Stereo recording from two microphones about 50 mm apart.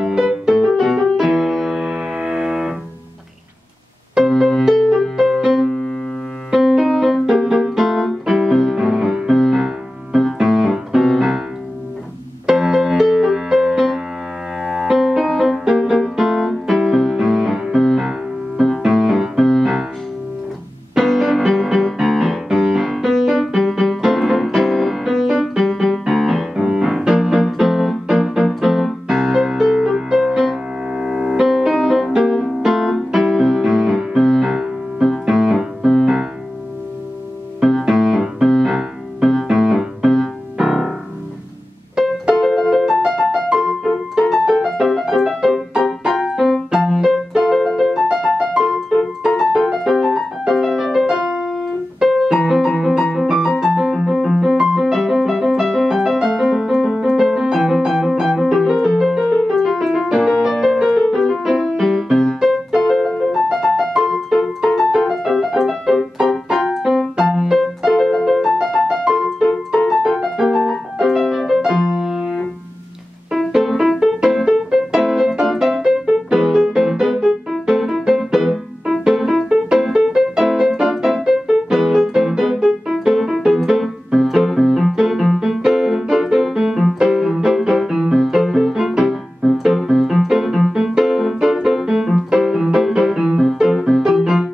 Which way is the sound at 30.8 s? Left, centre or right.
Centre.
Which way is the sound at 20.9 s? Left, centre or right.
Centre.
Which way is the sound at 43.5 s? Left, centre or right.
Centre.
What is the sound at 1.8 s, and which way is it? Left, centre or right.
Music, centre.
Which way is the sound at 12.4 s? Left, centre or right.
Centre.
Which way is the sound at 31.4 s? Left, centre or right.
Centre.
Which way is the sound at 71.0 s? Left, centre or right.
Centre.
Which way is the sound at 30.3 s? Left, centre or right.
Centre.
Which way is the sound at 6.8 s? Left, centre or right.
Centre.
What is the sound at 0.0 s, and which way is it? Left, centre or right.
Music, centre.